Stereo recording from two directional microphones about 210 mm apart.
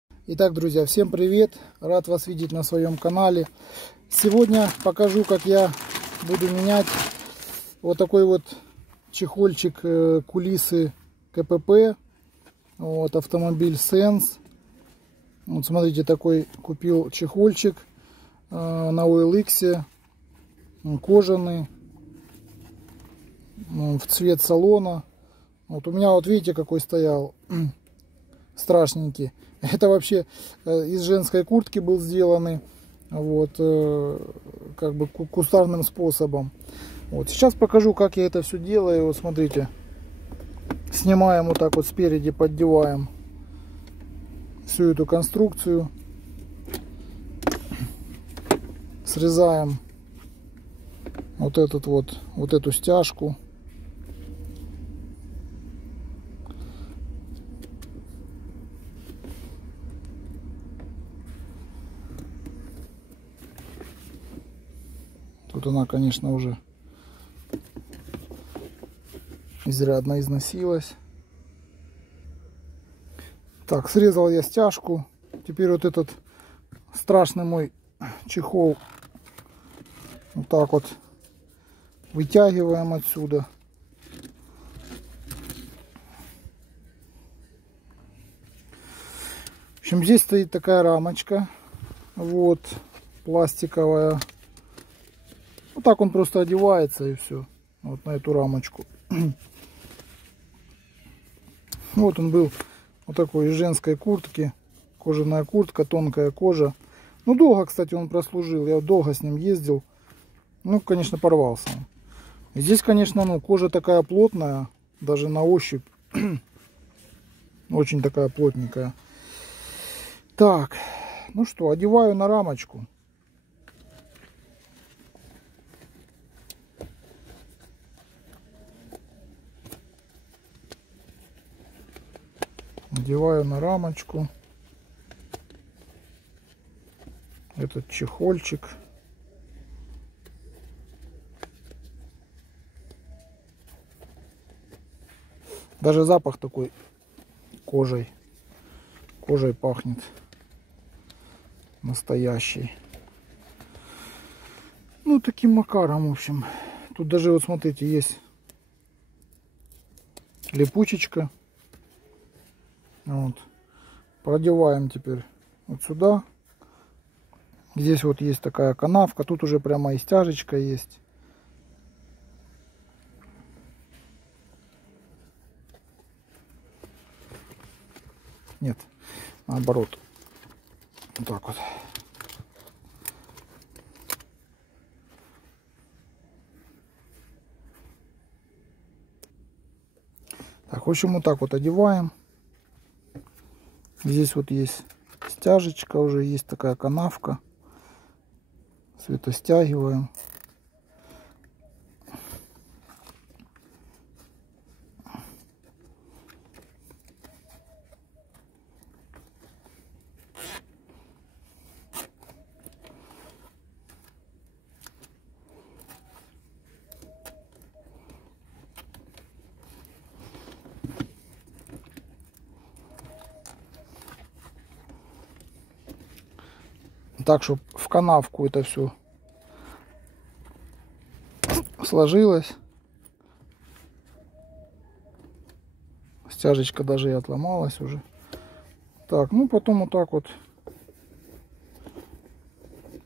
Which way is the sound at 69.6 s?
15° right (ahead or behind).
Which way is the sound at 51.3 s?
20° right (ahead or behind).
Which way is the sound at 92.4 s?
15° right (ahead or behind).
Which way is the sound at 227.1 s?
Centre (ahead or behind).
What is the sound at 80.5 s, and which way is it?
Speech, 15° right (ahead or behind).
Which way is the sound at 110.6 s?
15° right (ahead or behind).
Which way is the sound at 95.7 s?
10° right (ahead or behind).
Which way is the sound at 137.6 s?
15° right (ahead or behind).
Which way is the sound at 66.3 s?
25° right (ahead or behind).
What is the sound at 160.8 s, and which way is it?
Speech, 10° right (ahead or behind).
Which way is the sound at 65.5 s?
20° right (ahead or behind).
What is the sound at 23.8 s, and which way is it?
Speech, 15° right (ahead or behind).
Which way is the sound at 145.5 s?
10° right (ahead or behind).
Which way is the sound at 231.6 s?
5° right (ahead or behind).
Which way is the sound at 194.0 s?
10° right (ahead or behind).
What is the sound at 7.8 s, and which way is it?
Speech, 20° right (ahead or behind).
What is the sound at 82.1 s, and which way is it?
Speech, 20° right (ahead or behind).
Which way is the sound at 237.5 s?
15° right (ahead or behind).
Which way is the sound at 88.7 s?
15° right (ahead or behind).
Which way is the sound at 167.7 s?
5° right (ahead or behind).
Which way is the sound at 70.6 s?
Centre (ahead or behind).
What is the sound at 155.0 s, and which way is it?
Speech, 10° right (ahead or behind).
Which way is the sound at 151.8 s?
15° right (ahead or behind).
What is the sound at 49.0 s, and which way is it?
Speech, 15° right (ahead or behind).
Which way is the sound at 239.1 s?
10° right (ahead or behind).